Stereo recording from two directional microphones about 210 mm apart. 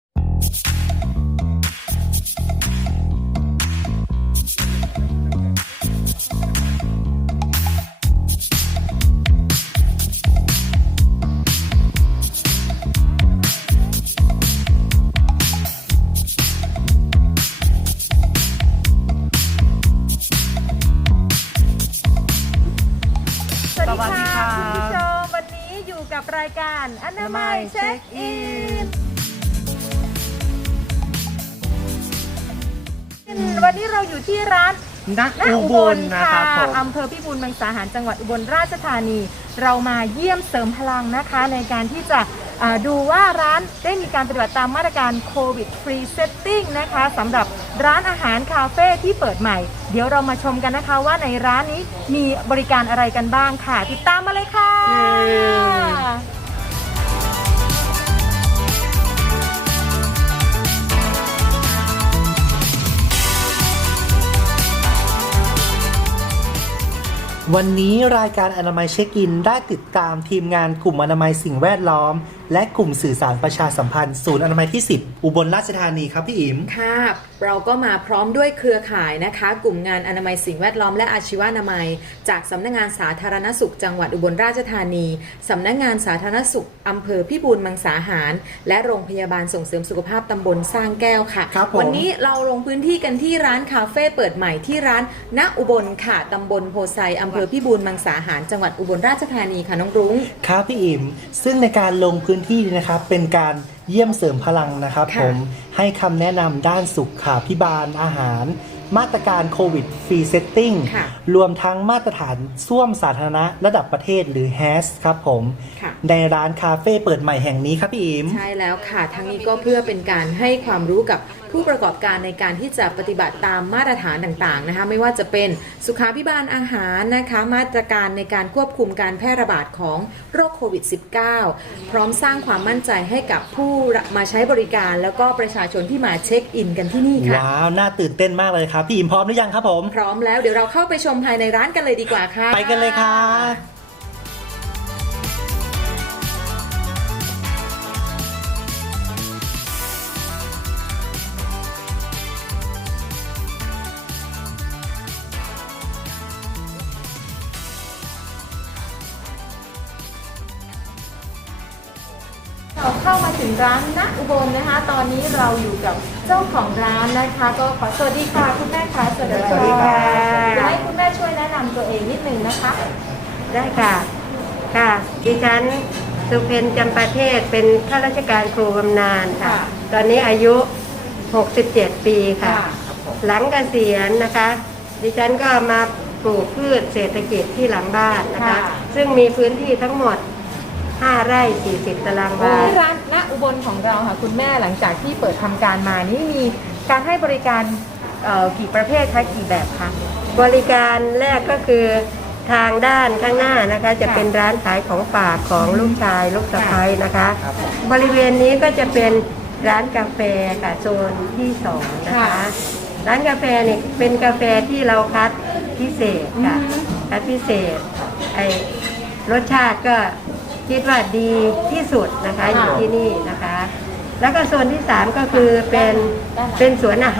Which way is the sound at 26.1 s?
10° left (ahead or behind).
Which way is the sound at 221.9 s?
5° left (ahead or behind).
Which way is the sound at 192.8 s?
25° left (ahead or behind).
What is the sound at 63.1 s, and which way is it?
Music, centre (ahead or behind).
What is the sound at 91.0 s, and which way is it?
A woman's voice, 45° right (ahead or behind).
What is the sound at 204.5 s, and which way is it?
A woman's voice, 10° left (ahead or behind).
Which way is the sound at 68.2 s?
30° right (ahead or behind).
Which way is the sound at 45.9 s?
10° left (ahead or behind).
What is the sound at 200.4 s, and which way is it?
A woman's voice, 10° right (ahead or behind).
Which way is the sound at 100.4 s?
30° right (ahead or behind).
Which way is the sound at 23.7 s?
5° left (ahead or behind).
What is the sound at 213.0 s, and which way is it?
A woman's voice, 5° left (ahead or behind).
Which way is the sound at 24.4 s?
5° right (ahead or behind).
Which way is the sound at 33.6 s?
5° left (ahead or behind).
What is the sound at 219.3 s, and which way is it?
A woman's voice, 5° left (ahead or behind).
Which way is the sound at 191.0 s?
Centre (ahead or behind).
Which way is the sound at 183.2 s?
5° left (ahead or behind).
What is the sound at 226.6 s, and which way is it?
A woman's voice, centre (ahead or behind).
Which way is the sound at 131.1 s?
45° right (ahead or behind).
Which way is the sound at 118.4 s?
45° right (ahead or behind).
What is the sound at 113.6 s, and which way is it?
Speech, 35° right (ahead or behind).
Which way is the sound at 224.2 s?
5° left (ahead or behind).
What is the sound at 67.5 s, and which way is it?
Speech, 25° right (ahead or behind).